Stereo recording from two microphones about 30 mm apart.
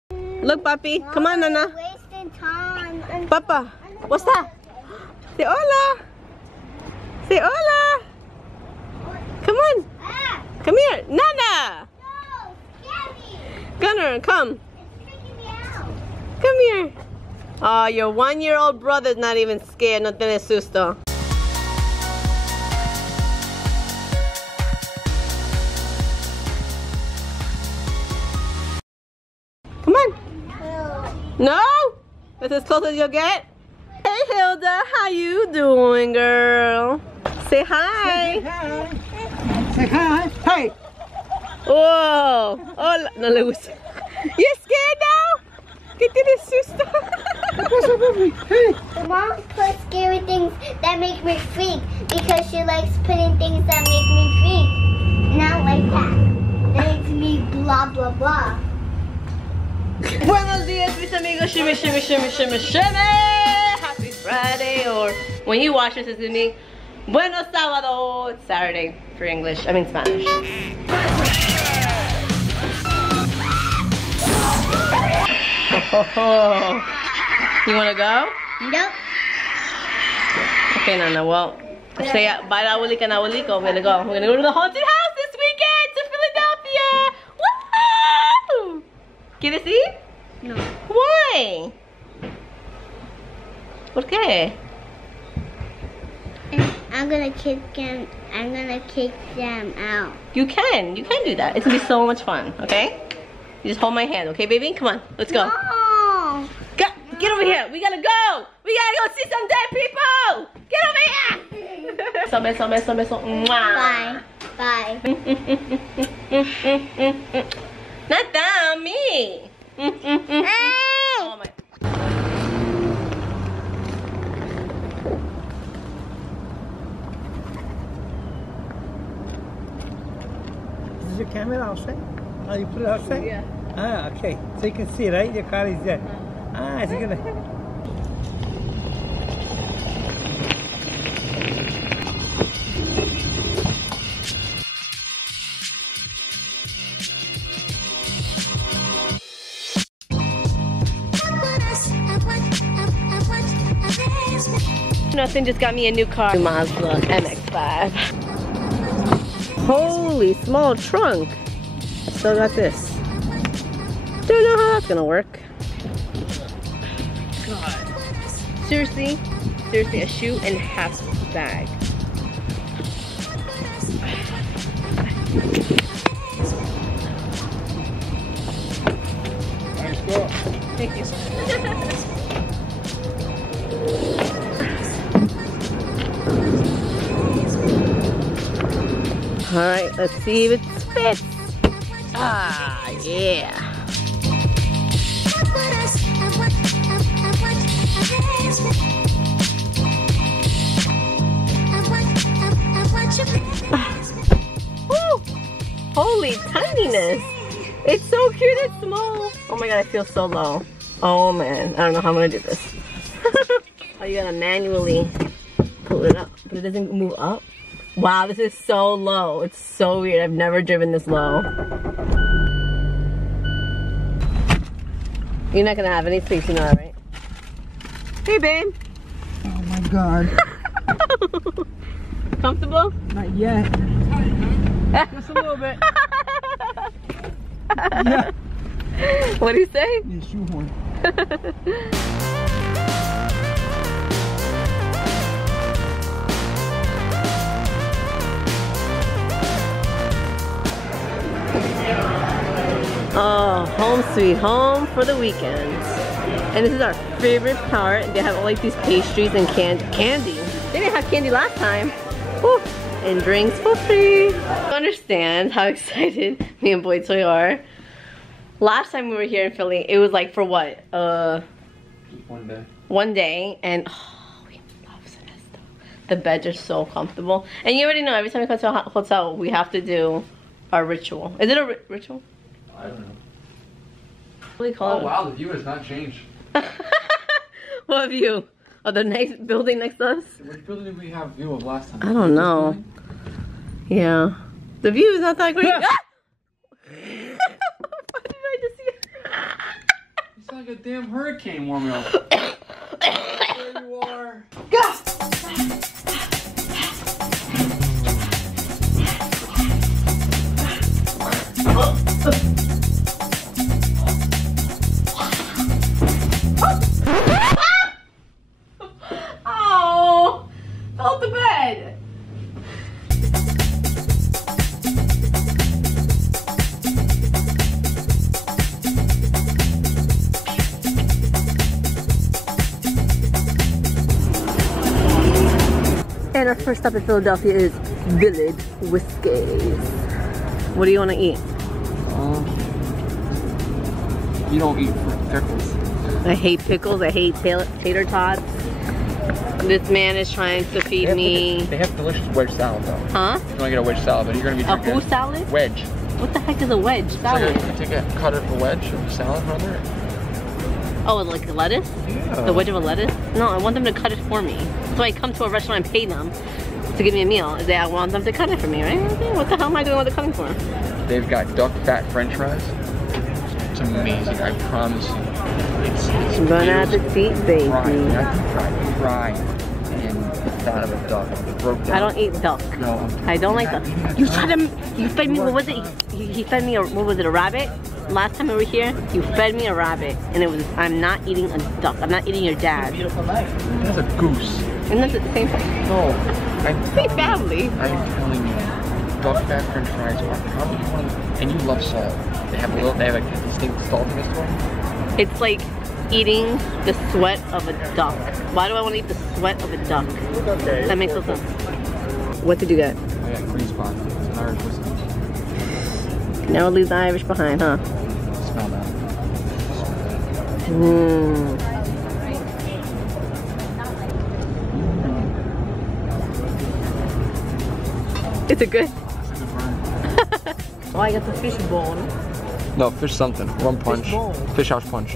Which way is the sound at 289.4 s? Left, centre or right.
Left.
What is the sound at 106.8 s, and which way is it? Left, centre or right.
A man's voice, right.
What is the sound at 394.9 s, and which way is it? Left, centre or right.
Speech, right.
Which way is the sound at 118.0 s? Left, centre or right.
Right.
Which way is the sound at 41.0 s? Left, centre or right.
Left.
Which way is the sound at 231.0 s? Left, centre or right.
Right.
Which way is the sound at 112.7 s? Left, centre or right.
Centre.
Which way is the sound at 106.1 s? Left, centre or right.
Left.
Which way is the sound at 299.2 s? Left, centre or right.
Right.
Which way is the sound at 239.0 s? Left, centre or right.
Right.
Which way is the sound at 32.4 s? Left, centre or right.
Centre.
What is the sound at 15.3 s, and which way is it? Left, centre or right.
Children playing, left.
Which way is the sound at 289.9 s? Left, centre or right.
Left.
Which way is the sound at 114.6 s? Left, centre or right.
Left.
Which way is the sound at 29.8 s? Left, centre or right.
Centre.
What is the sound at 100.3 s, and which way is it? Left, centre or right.
A woman's voice, right.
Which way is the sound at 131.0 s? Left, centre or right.
Left.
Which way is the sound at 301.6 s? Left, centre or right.
Centre.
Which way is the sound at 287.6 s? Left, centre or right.
Left.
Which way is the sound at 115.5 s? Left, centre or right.
Centre.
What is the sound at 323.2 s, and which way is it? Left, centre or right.
Music, centre.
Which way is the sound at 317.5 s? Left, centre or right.
Centre.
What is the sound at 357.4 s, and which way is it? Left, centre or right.
Speech, centre.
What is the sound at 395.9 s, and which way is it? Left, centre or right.
Speech, centre.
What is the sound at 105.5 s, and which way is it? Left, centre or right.
Baby cry, centre.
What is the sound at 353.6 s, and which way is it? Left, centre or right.
Speech, centre.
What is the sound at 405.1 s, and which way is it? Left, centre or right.
Speech, centre.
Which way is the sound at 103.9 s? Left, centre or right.
Right.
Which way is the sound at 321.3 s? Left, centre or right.
Centre.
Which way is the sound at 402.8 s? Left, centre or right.
Centre.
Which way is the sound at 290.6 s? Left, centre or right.
Left.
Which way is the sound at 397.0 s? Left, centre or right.
Centre.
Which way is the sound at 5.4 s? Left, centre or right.
Centre.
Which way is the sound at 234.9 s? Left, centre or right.
Right.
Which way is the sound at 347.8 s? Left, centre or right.
Right.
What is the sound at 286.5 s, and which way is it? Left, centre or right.
Laughter, centre.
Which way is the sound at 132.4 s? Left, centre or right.
Left.